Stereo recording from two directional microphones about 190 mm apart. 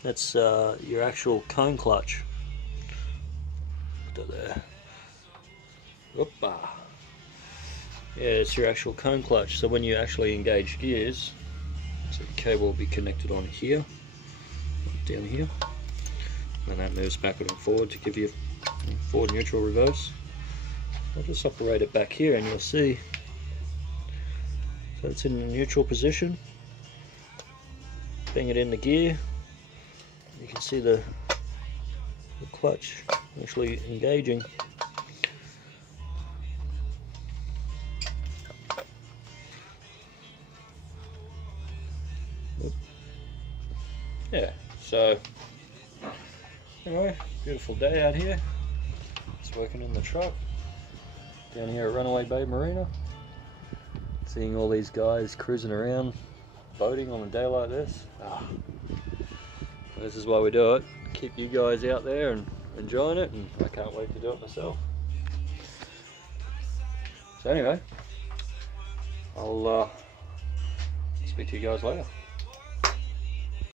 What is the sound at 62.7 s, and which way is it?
Speech, 25° left (ahead or behind).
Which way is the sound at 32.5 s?
55° left (ahead or behind).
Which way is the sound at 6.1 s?
55° left (ahead or behind).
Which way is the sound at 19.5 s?
65° left (ahead or behind).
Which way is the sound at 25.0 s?
55° left (ahead or behind).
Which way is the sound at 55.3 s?
20° left (ahead or behind).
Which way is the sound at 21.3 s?
55° left (ahead or behind).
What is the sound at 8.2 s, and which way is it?
Speech, 50° left (ahead or behind).